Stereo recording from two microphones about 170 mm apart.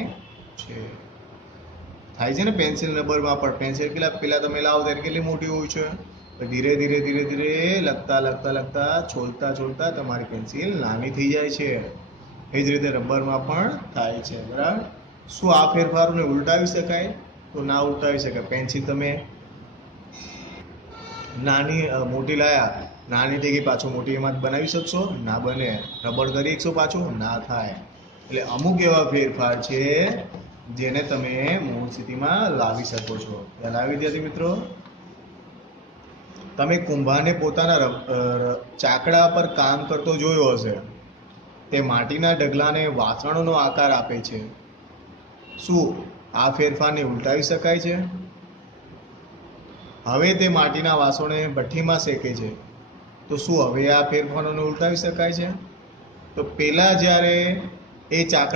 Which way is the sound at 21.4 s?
45° right (ahead or behind).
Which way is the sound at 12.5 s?
50° right (ahead or behind).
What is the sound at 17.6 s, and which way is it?
A man's voice, 50° right (ahead or behind).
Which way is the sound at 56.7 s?
45° right (ahead or behind).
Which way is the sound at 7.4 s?
45° right (ahead or behind).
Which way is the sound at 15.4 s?
45° right (ahead or behind).